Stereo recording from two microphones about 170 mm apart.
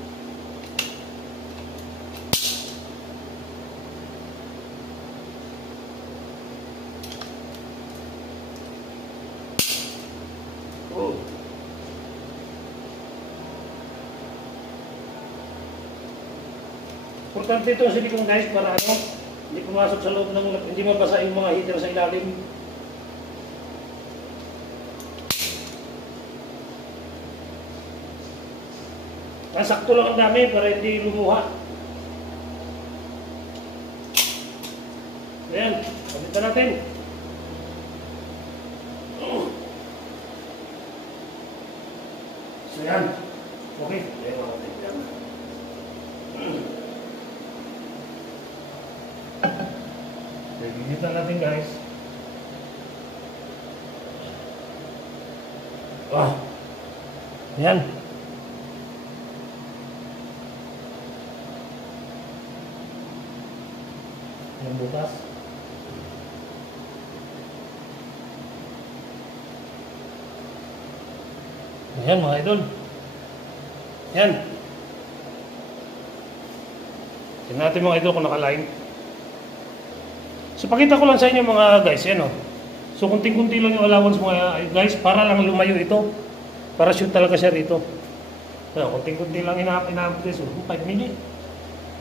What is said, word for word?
Oh. Importante ito silicone guys para ano, hindi pumasok sa loob ng, hindi mabasa yung mga heater sa ilalim. Sakto lang ang dami para hindi lumuha. Ayan, palitan natin. So yan. Okay. Ayan natin yan. Pagigit na natin guys. Ah. Ayan. Yang bukas. Ayan mga idol. Ayan. Tingnan natin mga idol kung naka-line. So pakita ko lang sa inyo mga guys. Yan o. So kunting-kunti lang yung allowance mga guys. Para lang lumayo ito. Para shoot talaga siya rito. So kunting-kunti lang ina-update. So five minutes.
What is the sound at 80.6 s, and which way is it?
A man's voice, 5° right (ahead or behind).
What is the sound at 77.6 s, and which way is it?
A man's voice, 5° right (ahead or behind).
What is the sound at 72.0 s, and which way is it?
A man's voice, 30° right (ahead or behind).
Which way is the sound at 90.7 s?
Centre (ahead or behind).